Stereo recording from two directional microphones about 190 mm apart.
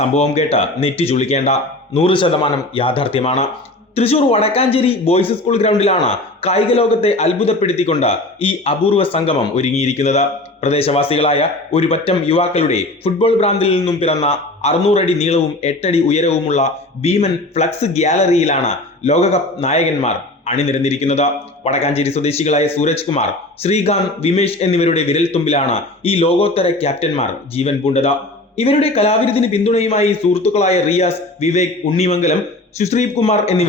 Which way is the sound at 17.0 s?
35° left (ahead or behind).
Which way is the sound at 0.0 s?
35° left (ahead or behind).